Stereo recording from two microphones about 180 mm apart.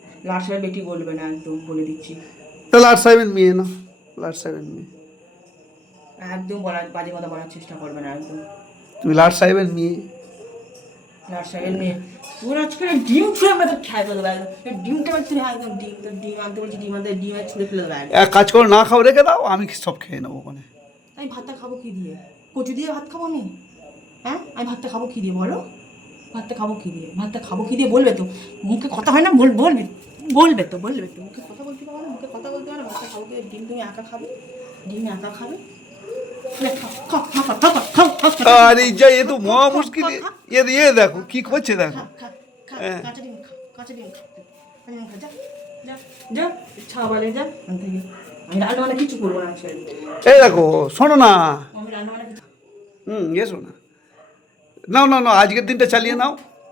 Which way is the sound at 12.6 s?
15° right (ahead or behind).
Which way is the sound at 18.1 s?
Centre (ahead or behind).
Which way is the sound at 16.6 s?
20° right (ahead or behind).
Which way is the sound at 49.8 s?
Centre (ahead or behind).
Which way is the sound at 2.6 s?
Centre (ahead or behind).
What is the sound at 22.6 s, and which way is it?
A woman's voice, 15° right (ahead or behind).